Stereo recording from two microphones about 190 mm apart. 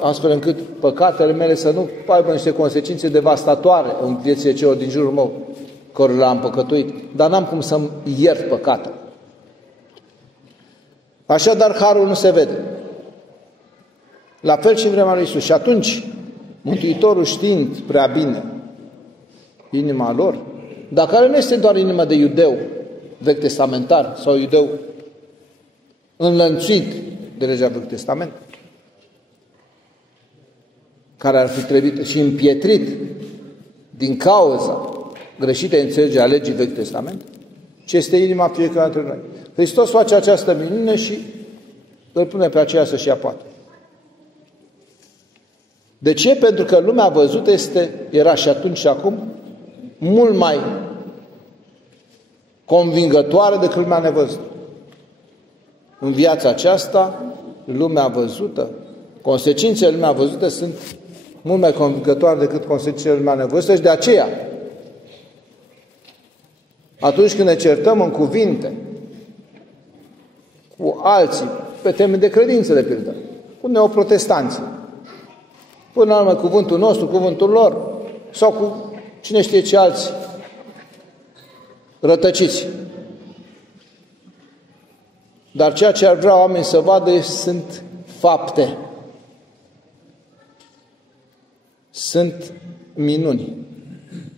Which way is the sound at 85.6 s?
25° left (ahead or behind).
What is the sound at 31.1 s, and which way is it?
A man's voice, 20° left (ahead or behind).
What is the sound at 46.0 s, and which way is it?
A man's voice, 20° left (ahead or behind).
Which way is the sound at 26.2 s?
25° left (ahead or behind).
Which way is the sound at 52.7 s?
20° left (ahead or behind).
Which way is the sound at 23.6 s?
25° left (ahead or behind).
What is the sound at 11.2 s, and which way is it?
A man's voice, 20° left (ahead or behind).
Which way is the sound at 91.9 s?
25° left (ahead or behind).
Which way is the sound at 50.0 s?
20° left (ahead or behind).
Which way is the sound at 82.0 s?
25° left (ahead or behind).